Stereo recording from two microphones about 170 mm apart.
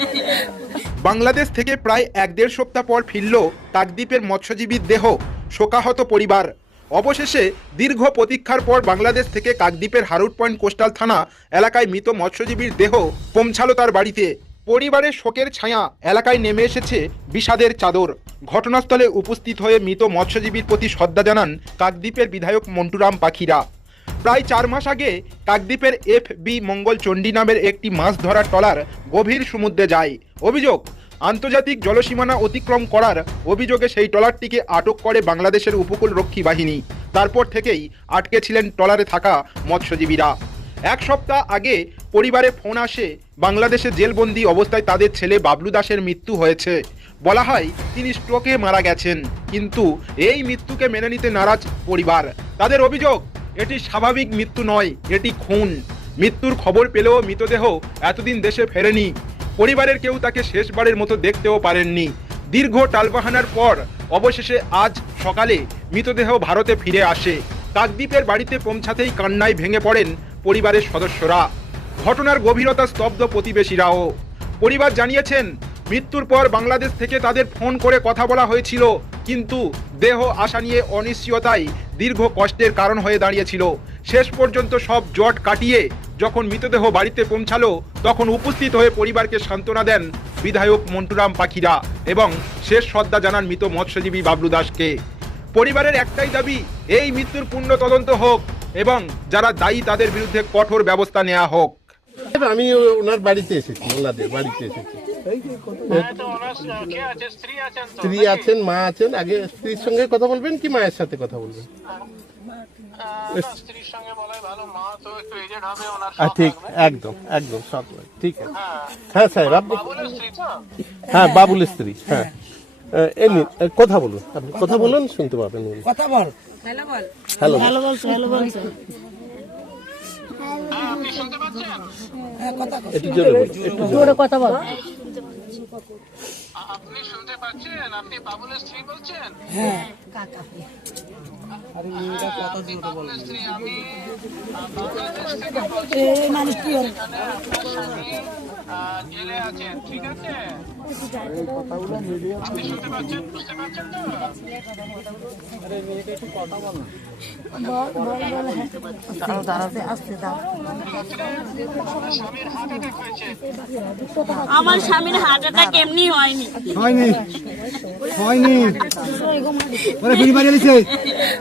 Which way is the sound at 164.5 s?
25° right (ahead or behind).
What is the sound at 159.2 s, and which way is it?
Speech, 15° right (ahead or behind).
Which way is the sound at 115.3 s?
Centre (ahead or behind).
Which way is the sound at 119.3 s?
10° left (ahead or behind).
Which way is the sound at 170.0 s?
15° left (ahead or behind).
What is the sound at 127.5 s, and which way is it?
A man's voice, 40° right (ahead or behind).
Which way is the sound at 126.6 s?
60° right (ahead or behind).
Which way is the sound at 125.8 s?
45° right (ahead or behind).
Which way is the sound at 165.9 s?
25° right (ahead or behind).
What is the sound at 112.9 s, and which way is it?
Speech, 15° right (ahead or behind).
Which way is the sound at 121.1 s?
10° left (ahead or behind).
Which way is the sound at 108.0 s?
Centre (ahead or behind).